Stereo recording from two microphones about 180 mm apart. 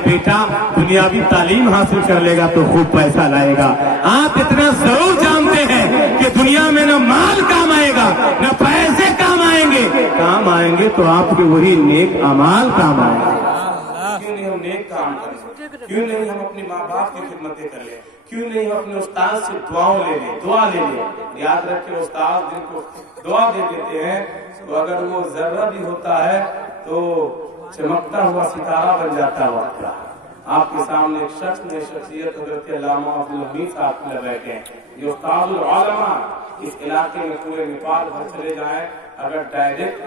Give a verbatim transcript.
बेटा दुनियावी तालीम हासिल कर लेगा तो खूब पैसा लाएगा। आप इतना जरूर जानते हैं कि दुनिया में न माल काम आएगा न पैसे काम आएंगे, काम आएंगे तो आपके वही नेक अमाल काम आएंगे। क्यों नहीं हम नेक काम करें, क्यों नहीं हम अपने माँ बाप की खिदमतें कर ले, क्यों नहीं हम अपने उस्ताद से दुआओं ले लें, दुआ ले लें। याद रखें उस्ताद जिनको दुआ दे देते हैं तो अगर वो जर्रा भी होता है तो चमकता हुआ सितारा बन जाता है। आपके सामने एक शख्स ने शख्सियत हज़रत अल्लामा अब्दुल हमीद साहब बैठे हैं जो उस्तादुल उलमा, इस इलाके में पूरे नेपाल भर चले जाएं अगर डायरेक्ट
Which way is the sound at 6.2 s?
15° right (ahead or behind).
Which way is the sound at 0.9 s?
15° right (ahead or behind).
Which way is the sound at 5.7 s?
15° right (ahead or behind).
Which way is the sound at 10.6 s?
15° right (ahead or behind).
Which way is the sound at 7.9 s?
15° right (ahead or behind).